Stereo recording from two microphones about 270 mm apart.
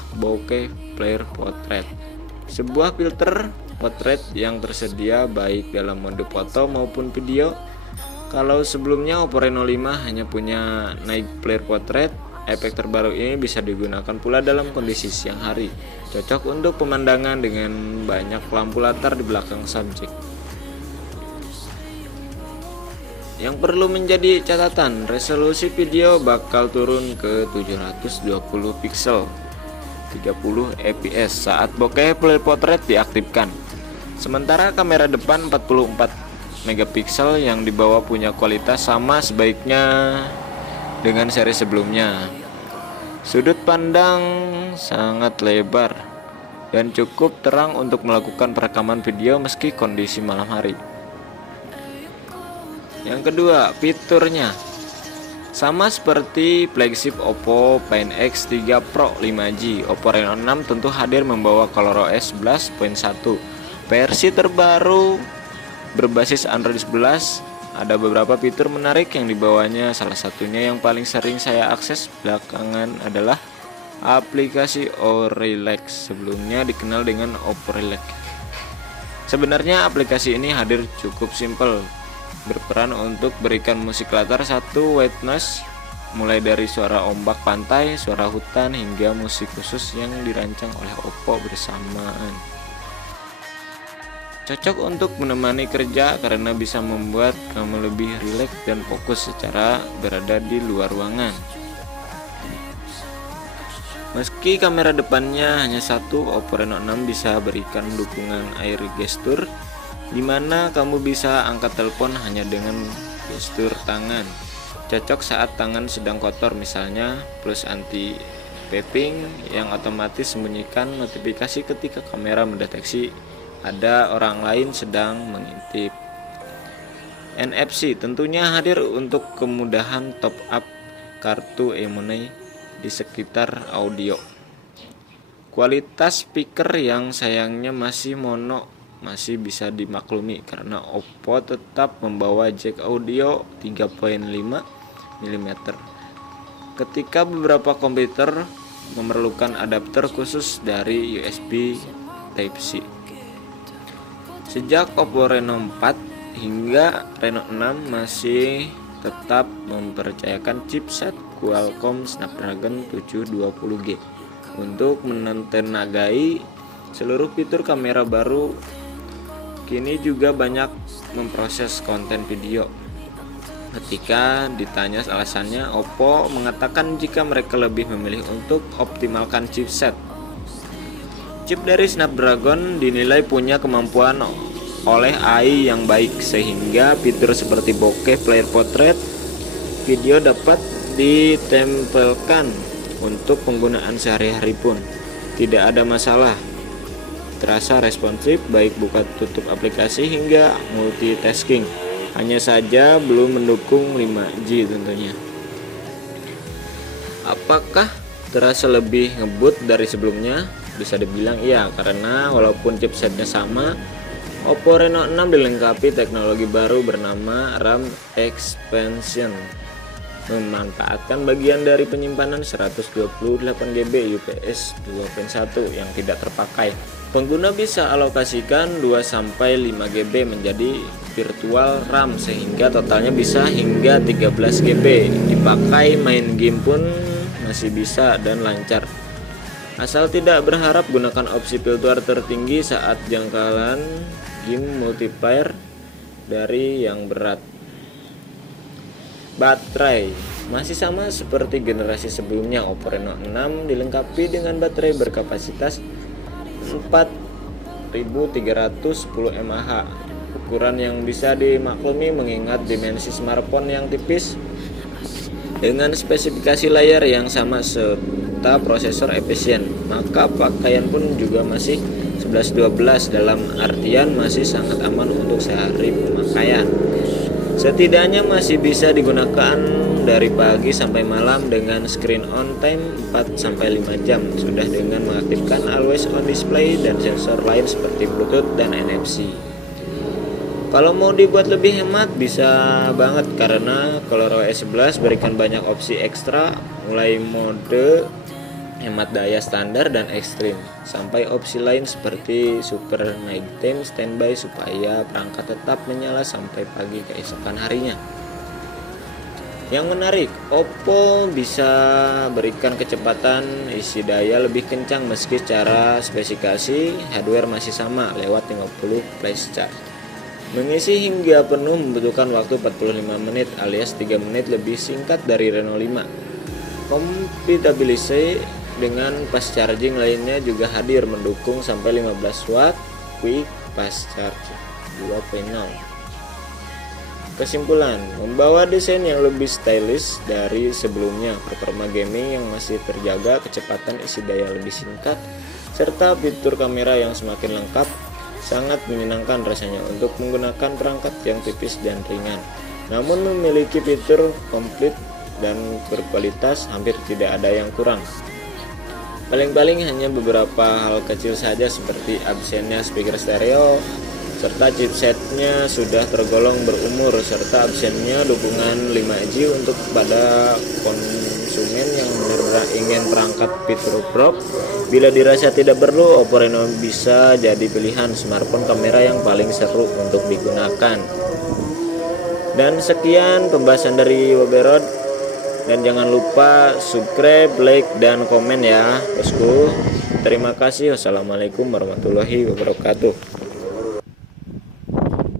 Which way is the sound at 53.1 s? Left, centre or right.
Left.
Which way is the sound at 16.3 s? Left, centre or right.
Left.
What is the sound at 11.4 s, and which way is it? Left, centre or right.
A man's voice, left.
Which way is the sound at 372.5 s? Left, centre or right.
Left.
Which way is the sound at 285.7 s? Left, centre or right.
Left.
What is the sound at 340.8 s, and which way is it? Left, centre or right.
Speech, left.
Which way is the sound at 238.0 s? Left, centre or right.
Left.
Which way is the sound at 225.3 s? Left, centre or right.
Left.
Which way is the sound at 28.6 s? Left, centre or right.
Left.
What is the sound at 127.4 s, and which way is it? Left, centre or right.
A man's voice, left.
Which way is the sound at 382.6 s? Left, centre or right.
Left.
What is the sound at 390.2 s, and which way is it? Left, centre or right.
Speech, left.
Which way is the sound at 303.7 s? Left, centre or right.
Left.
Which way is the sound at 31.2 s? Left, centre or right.
Left.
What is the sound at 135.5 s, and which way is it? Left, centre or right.
A man's voice, left.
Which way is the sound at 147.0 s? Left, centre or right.
Left.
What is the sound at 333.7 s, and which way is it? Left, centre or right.
Speech, left.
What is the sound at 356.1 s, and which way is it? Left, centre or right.
Speech, left.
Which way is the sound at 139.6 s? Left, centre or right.
Left.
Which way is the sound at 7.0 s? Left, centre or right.
Left.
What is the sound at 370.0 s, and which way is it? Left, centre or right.
Speech, left.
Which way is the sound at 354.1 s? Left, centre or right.
Left.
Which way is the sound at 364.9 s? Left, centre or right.
Left.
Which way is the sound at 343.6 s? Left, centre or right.
Left.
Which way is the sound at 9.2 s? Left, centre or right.
Left.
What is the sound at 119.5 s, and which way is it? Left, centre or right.
A man's voice, left.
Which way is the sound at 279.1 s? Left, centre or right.
Left.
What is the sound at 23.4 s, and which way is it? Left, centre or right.
A man's voice, left.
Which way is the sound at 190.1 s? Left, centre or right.
Left.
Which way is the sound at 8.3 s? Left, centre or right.
Left.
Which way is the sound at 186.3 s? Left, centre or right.
Left.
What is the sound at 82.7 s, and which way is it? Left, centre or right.
Speech, left.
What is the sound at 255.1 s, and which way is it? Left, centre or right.
Speech, left.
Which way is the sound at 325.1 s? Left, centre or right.
Left.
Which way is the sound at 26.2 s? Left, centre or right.
Left.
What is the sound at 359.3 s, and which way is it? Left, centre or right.
Speech, left.